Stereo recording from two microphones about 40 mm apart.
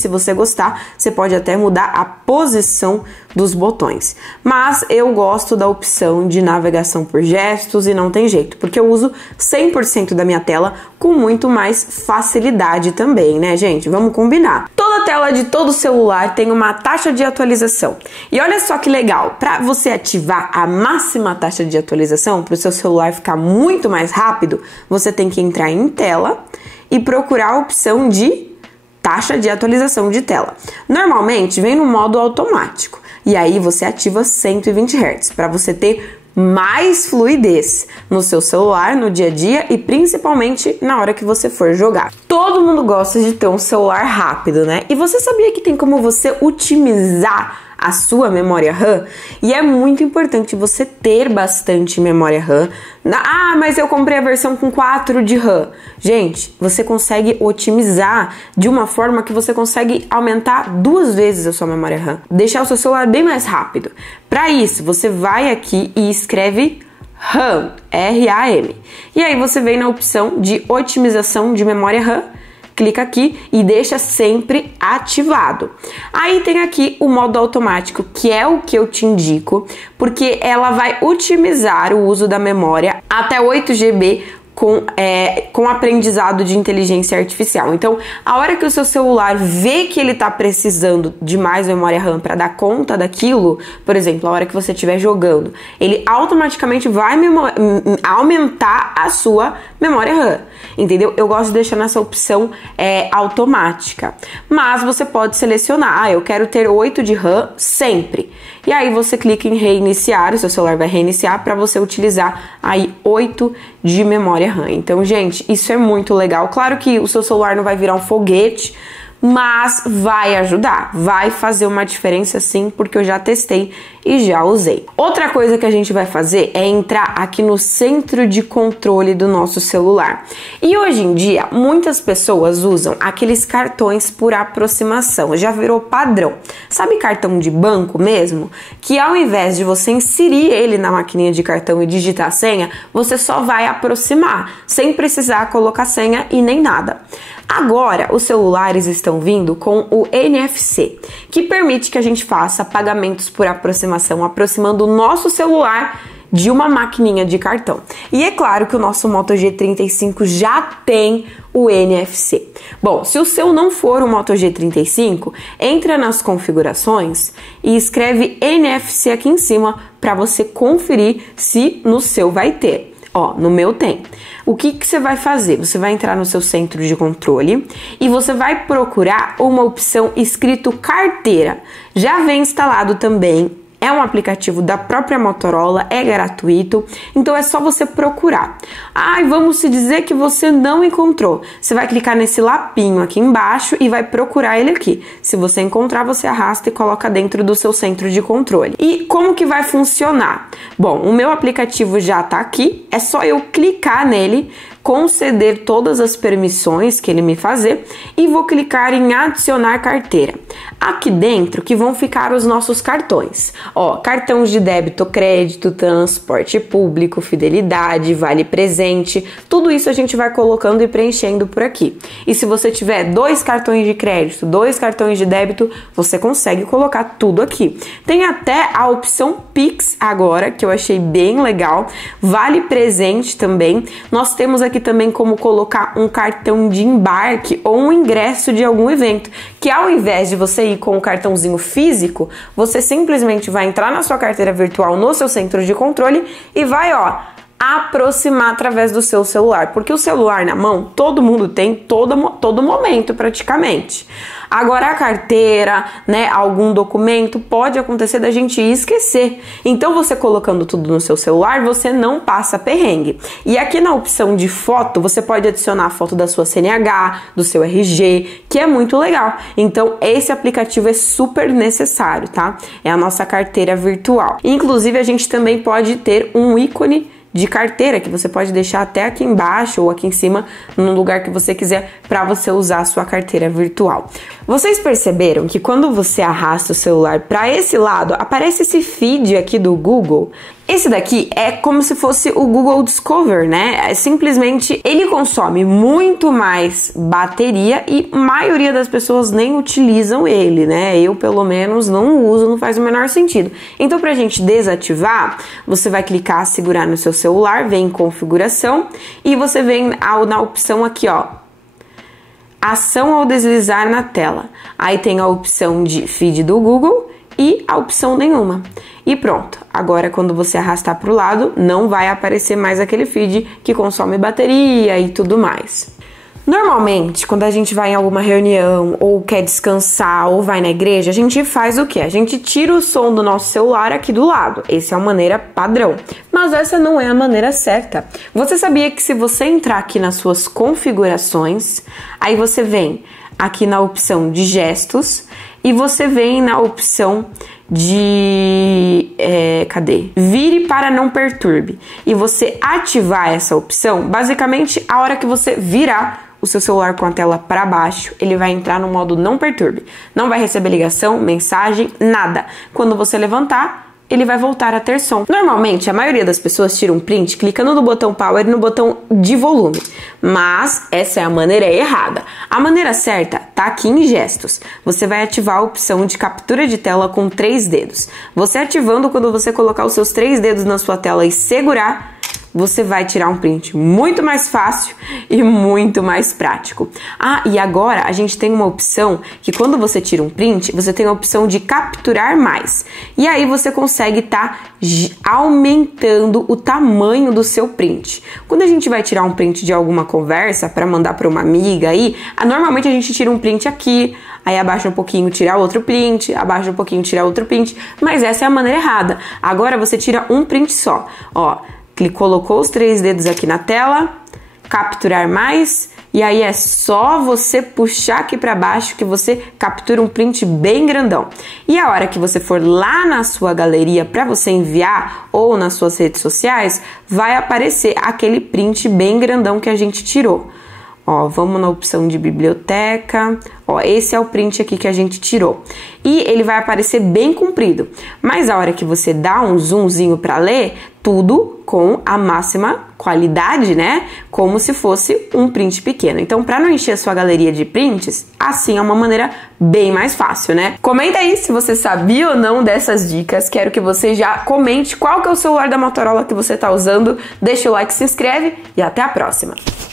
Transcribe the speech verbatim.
Se você gostar, você pode até mudar a posição dos botões. Mas eu gosto da opção de navegação por gestos e não tem jeito, porque eu uso cem por cento da minha tela com muito mais facilidade também, né, gente? Vamos combinar. Toda tela de todo celular tem uma taxa de atualização. E olha só que legal, para você ativar a máxima taxa de atualização, para o seu celular ficar muito mais rápido, você tem que entrar em tela e procurar a opção de taxa de atualização de tela. Normalmente vem no modo automático e aí você ativa cento e vinte hertz para você ter mais fluidez no seu celular, no dia a dia e principalmente na hora que você for jogar. Todo mundo gosta de ter um celular rápido, né? E você sabia que tem como você otimizar a sua memória RAM? E é muito importante você ter bastante memória RAM. Ah, mas eu comprei a versão com quatro de RAM. Gente, você consegue otimizar de uma forma que você consegue aumentar duas vezes a sua memória RAM. Deixar o seu celular bem mais rápido. Para isso, você vai aqui e escreve RAM, R A M. E aí você vem na opção de otimização de memória RAM. Clica aqui e deixa sempre ativado. Aí tem aqui o modo automático, que é o que eu te indico, porque ela vai otimizar o uso da memória até oito gigabytes com, é, com aprendizado de inteligência artificial. Então, a hora que o seu celular vê que ele está precisando de mais memória RAM para dar conta daquilo, por exemplo, a hora que você estiver jogando, ele automaticamente vai aumentar a sua memória RAM, entendeu? Eu gosto de deixar nessa opção é, automática, mas você pode selecionar, ah, eu quero ter oito de RAM sempre, e aí você clica em reiniciar, o seu celular vai reiniciar para você utilizar aí oito de memória RAM. Então, gente, isso é muito legal. Claro que o seu celular não vai virar um foguete, mas vai ajudar, vai fazer uma diferença sim, porque eu já testei e já usei. Outra coisa que a gente vai fazer é entrar aqui no centro de controle do nosso celular. E hoje em dia, muitas pessoas usam aqueles cartões por aproximação, já virou padrão. Sabe cartão de banco mesmo? Que ao invés de você inserir ele na maquininha de cartão e digitar a senha, você só vai aproximar, sem precisar colocar senha e nem nada. Agora, os celulares estão vindo com o N F C, que permite que a gente faça pagamentos por aproximação, aproximando o nosso celular de uma maquininha de cartão. E é claro que o nosso Moto G trinta e cinco já tem o N F C. Bom, se o seu não for o Moto G trinta e cinco, entra nas configurações e escreve N F C aqui em cima para você conferir se no seu vai ter. Ó, no meu tem. O que que você vai fazer? Você vai entrar no seu centro de controle e você vai procurar uma opção escrito carteira. Já vem instalado também. É um aplicativo da própria Motorola, é gratuito, então é só você procurar. Ah, e vamos se dizer que você não encontrou. Você vai clicar nesse lapinho aqui embaixo e vai procurar ele aqui. Se você encontrar, você arrasta e coloca dentro do seu centro de controle. E como que vai funcionar? Bom, o meu aplicativo já tá aqui, é só eu clicar nele, conceder todas as permissões que ele me fazer e vou clicar em adicionar carteira. Aqui dentro que vão ficar os nossos cartões. Ó, cartões de débito, crédito, transporte público, fidelidade, vale presente, tudo isso a gente vai colocando e preenchendo por aqui. E se você tiver dois cartões de crédito, dois cartões de débito, você consegue colocar tudo aqui. Tem até a opção Pix agora, que eu achei bem legal, vale presente também. Nós temos aqui também como colocar um cartão de embarque ou um ingresso de algum evento, que ao invés de você ir com o cartãozinho físico, Você simplesmente vai entrar na sua carteira virtual, no seu centro de controle e vai, ó, aproximar através do seu celular, porque o celular na mão todo mundo tem todo, todo momento praticamente. Agora a carteira, né, algum documento, pode acontecer da gente esquecer. Então você colocando tudo no seu celular, você não passa perrengue. E aqui na opção de foto, você pode adicionar a foto da sua C N H, do seu R G, que é muito legal. Então esse aplicativo é super necessário, tá? É a nossa carteira virtual. Inclusive a gente também pode ter um ícone de carteira que você pode deixar até aqui embaixo ou aqui em cima, no lugar que você quiser, para você usar a sua carteira virtual. Vocês perceberam que quando você arrasta o celular para esse lado, aparece esse feed aqui do Google? Esse daqui é como se fosse o Google Discover, né? É simplesmente, ele consome muito mais bateria e a maioria das pessoas nem utilizam ele, né? Eu, pelo menos, não uso, não faz o menor sentido. Então, pra gente desativar, você vai clicar, segurar no seu celular, vem em configuração e você vem na opção aqui, ó, ação ao deslizar na tela. Aí tem a opção de feed do Google e a opção nenhuma. E pronto, agora quando você arrastar para o lado, não vai aparecer mais aquele feed que consome bateria e tudo mais. Normalmente, quando a gente vai em alguma reunião, ou quer descansar, ou vai na igreja, a gente faz o quê? A gente tira o som do nosso celular aqui do lado. Essa é a maneira padrão. Mas essa não é a maneira certa. Você sabia que se você entrar aqui nas suas configurações, aí você vem aqui na opção de gestos, e você vem na opção de... É, cadê? Vire para não perturbe. E você ativar essa opção, basicamente, a hora que você virar o seu celular com a tela para baixo, ele vai entrar no modo não perturbe. Não vai receber ligação, mensagem, nada. Quando você levantar, ele vai voltar a ter som. Normalmente, a maioria das pessoas tira um print clicando no botão Power e no botão de volume. Mas essa é a maneira errada. A maneira certa tá aqui em gestos. Você vai ativar a opção de captura de tela com três dedos. Você ativando, quando você colocar os seus três dedos na sua tela e segurar, você vai tirar um print muito mais fácil e muito mais prático. Ah, e agora a gente tem uma opção que quando você tira um print, você tem a opção de capturar mais. E aí você consegue estar aumentando o tamanho do seu print. Quando a gente vai tirar um print de alguma conversa para mandar para uma amiga aí, normalmente a gente tira um print aqui, aí abaixa um pouquinho, tira outro print, abaixa um pouquinho, tira outro print, mas essa é a maneira errada. Agora você tira um print só, ó. Colocou os três dedos aqui na tela, capturar mais, e aí é só você puxar aqui para baixo que você captura um print bem grandão. E a hora que você for lá na sua galeria para você enviar ou nas suas redes sociais, vai aparecer aquele print bem grandão que a gente tirou. Ó, vamos na opção de biblioteca. Ó, esse é o print aqui que a gente tirou. E ele vai aparecer bem comprido. Mas a hora que você dá um zoomzinho para ler, tudo com a máxima qualidade, né? Como se fosse um print pequeno. Então, para não encher a sua galeria de prints, assim é uma maneira bem mais fácil, né? Comenta aí se você sabia ou não dessas dicas. Quero que você já comente qual que é o celular da Motorola que você tá usando. Deixa o like, se inscreve e até a próxima.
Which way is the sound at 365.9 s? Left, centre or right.
Centre.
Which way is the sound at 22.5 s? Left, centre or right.
Centre.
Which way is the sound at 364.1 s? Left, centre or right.
Centre.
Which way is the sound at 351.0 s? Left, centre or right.
Centre.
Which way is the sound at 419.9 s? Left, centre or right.
Centre.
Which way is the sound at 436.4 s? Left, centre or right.
Centre.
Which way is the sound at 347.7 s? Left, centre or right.
Right.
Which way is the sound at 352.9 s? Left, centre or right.
Centre.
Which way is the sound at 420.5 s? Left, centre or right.
Centre.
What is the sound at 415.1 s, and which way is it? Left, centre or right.
A woman's voice, centre.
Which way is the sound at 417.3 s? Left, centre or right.
Centre.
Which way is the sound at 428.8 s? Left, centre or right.
Centre.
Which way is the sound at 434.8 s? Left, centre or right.
Left.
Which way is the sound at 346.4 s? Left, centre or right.
Centre.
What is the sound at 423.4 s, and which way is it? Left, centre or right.
A woman's voice, centre.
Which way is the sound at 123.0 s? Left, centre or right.
Centre.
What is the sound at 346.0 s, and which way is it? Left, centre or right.
Speech, centre.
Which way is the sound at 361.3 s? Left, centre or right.
Centre.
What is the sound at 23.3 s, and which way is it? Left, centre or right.
Speech, centre.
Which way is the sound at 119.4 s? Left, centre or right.
Centre.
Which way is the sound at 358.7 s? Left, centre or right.
Centre.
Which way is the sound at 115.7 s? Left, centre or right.
Centre.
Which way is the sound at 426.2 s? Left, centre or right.
Centre.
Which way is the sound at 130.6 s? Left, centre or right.
Centre.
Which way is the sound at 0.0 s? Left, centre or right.
Centre.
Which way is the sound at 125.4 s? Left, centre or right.
Centre.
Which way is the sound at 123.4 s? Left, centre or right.
Centre.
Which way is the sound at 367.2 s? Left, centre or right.
Right.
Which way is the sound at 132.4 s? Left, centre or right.
Centre.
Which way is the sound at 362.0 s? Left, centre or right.
Centre.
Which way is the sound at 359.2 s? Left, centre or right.
Centre.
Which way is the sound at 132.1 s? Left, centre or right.
Centre.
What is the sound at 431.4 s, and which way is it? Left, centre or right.
Speech, centre.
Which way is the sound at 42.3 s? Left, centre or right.
Centre.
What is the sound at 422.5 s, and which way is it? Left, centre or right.
Speech, centre.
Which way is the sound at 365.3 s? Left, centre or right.
Centre.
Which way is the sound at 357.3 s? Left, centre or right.
Centre.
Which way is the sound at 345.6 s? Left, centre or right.
Right.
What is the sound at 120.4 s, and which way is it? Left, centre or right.
Speech, right.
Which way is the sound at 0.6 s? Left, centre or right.
Centre.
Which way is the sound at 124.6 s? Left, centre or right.
Right.